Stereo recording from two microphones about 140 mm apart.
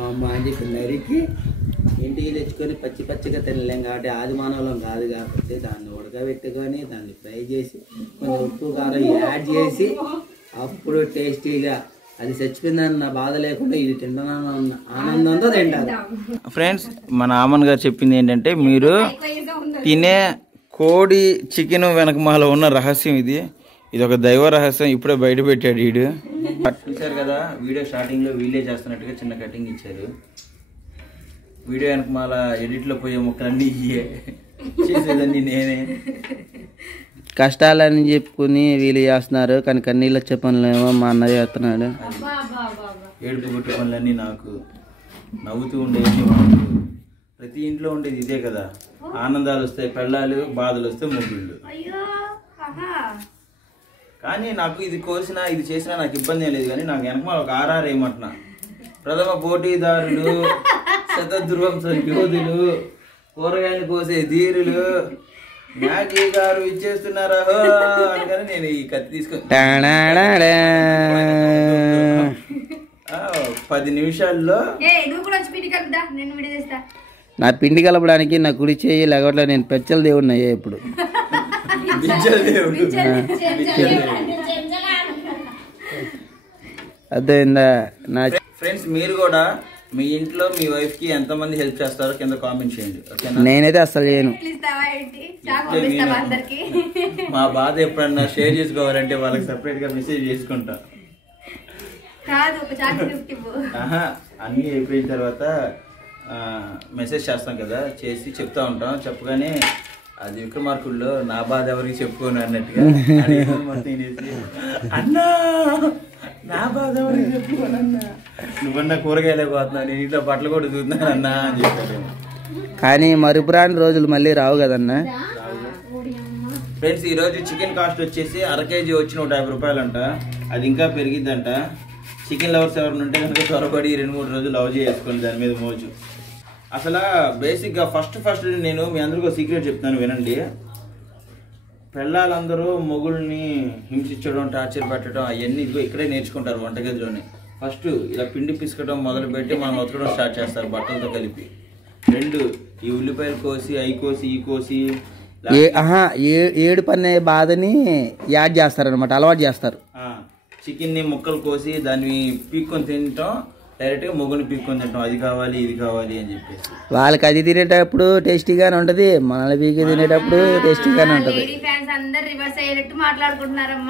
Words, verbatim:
అమ్మ అని చెప్పి నరికి ఇంటికి తెచ్చుకొని పచ్చి పచ్చిగా తినలేం కాబట్టి ఆది మానవులం కాదు కాబట్టి దాన్ని ఉడకబెట్టుకొని దాన్ని ఫ్రై చేసి కొంచెం ఉప్పు కారం యాడ్ చేసి అప్పుడు టేస్టీగా అది చచ్చిపోయిందన్న బాధ లేకుండా ఇది తింటున్నాను ఆనందంతో తింటారు. ఫ్రెండ్స్ మన ఆమన్ గారు చెప్పింది ఏంటంటే మీరు తినే కోడి చికెన్ వెనకమాల ఉన్న రహస్యం ఇది ఇది ఒక దైవ రహస్యం ఇప్పుడే బయట పెట్టాడు వీడు. చూసారు కదా వీడియో స్టార్టింగ్ లో వీడియో చేస్తున్నట్టుగా చిన్న కటింగ్ ఇచ్చారు. వీడియో వెనకమాల ఎడిట్ లో పోయే ముక్కలన్నీ ఇయ్యే చేసేదండి నేనే. కష్టాలని చెప్పుకుని వీళ్ళు చేస్తున్నారు కానీ కన్నీళ్ళు వచ్చే పనులేమో మా అన్న చేస్తున్నాడు. ఏడుపు కొట్టే పనులన్నీ నాకు, నవ్వుతూ ఉండేది మాకు. ప్రతి ఇంట్లో ఉండేది ఇదే కదా, ఆనందాలు వస్తాయి పెళ్ళాలు, బాధలు వస్తాయి మొగుళ్ళు. కానీ నాకు ఇది కోసినా ఇది చేసినా నాకు ఇబ్బంది ఏం లేదు. కానీ నాకు వెనకమాల ఒక ఆర్ఆర్ ఏమంటున్నా ప్రథమ పోటీదారులు, శతధ్రువంశ యోధులు, కూరగాయలు కోసే ధీరులు మ్యాగీ గారు ఇచ్చేస్తున్నారా అనగానే నేను ఈ కత్తి తీసుకొని పది నిమిషాల్లో నా పిండి కలపడానికి నా కుడి చేయి లేకపోతే నేను పెచ్చల దేవుడిని అయ్యా ఇప్పుడు. అదేందా నా ఫ్రెండ్స్ మీరు కూడా మీ ఇంట్లో మీ వైఫ్ కి ఎంత మంది హెల్ప్ చేస్తారో కింద కామెంట్ చేయండి. నేనైతే అసలు చేయను. మా బాధ ఎప్పుడన్నా షేర్ చేసుకోవాలంటే వాళ్ళకి సెపరేట్ గా మెసేజ్ చేసుకుంటా. అన్ని అయిపోయిన తర్వాత మెసేజ్ చేస్తాం కదా, చేసి చెప్తా ఉంటాం. చెప్పగానే అది విక్రమార్కుల్లో నా బాధ ఎవరికి చెప్పుకోను అన్నట్టుగా అన్నా నా బాధ ఎవరికి చెప్పుకోను అన్నా, నువ్వన్నా కూరగాయలే పోతున్నా, నేను ఇంట్లో బట్టలు కూడా చూస్తున్నాను అన్నా అని చెప్పారు. కానీ మరుపురాని రోజులు మళ్ళీ రావు కదన్నా. ఫ్రెండ్స్ ఈరోజు చికెన్ కాస్ట్ వచ్చేసి అర కేజీ వచ్చి నూట యాభై రూపాయలు అంట. అది ఇంకా పెరిగిద్దంట. చికెన్ లవర్స్ ఎవరైనా ఉంటే కనుక త్వరపడి రెండు మూడు రోజులు లవ్ చేసుకోండి దాని మీద మోజు. అసలు బేసిక్గా ఫస్ట్ ఫస్ట్ నేను మీ అందరికీ ఒక సీక్రెట్ చెప్తాను వినండి. పెళ్ళాలందరూ మొగుల్ని హింసించడం, టార్చర్ పెట్టడం అవన్నీ ఇదిగో ఇక్కడే నేర్చుకుంటారు వంటగదిలోనే. ఫస్ట్ ఇలా పిండి పిసుకడం మొదలుపెట్టి మనం ఉతకడం స్టార్ట్ చేస్తారు బట్టలతో కలిపి. రెండు ఈ ఉల్లిపాయలు కోసి అవి కోసి ఈ కోసి ఏడు పన్నే బాధని యాడ్ చేస్తారు అనమాట, అలవాటు చేస్తారు. చికెన్ని ముక్కలు కోసి దాన్ని పీక్కొని తింటాం, డైరెక్ట్గా మొగ్గుని పీక్కొని తింటాం. అది కావాలి ఇది కావాలి అని చెప్పేసి వాళ్ళకి అది తినేటప్పుడు టేస్టీగానే ఉంటది, మనల్ని పీకి తినేటప్పుడు టేస్టీగానే ఉంటది.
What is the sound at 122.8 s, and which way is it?
A man's voice, 20° right (ahead or behind).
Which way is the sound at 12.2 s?
75° left (ahead or behind).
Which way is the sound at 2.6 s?
55° left (ahead or behind).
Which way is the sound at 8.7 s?
55° left (ahead or behind).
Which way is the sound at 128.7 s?
15° right (ahead or behind).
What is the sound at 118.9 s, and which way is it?
A man's voice, 25° right (ahead or behind).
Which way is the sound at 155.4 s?
25° right (ahead or behind).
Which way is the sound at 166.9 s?
20° right (ahead or behind).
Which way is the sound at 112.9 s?
10° right (ahead or behind).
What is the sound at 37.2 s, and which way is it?
A man's voice, 5° right (ahead or behind).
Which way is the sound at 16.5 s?
Centre (ahead or behind).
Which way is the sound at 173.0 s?
10° right (ahead or behind).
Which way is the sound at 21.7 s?
5° left (ahead or behind).